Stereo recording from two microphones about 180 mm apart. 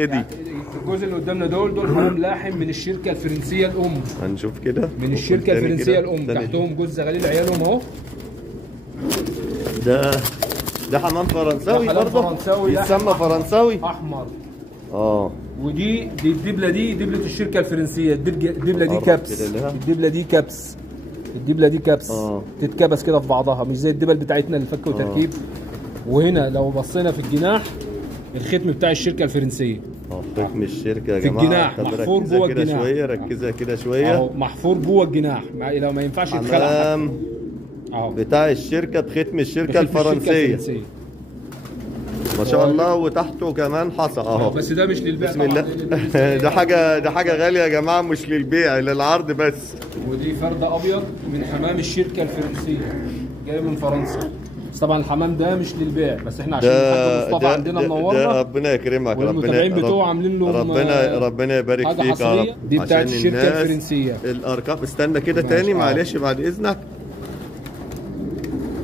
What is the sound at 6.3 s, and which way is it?
Speech, 60° right (ahead or behind).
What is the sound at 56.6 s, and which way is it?
A man's voice, centre (ahead or behind).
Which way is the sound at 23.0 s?
15° right (ahead or behind).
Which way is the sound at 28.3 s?
40° right (ahead or behind).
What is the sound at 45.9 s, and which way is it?
A man's voice, centre (ahead or behind).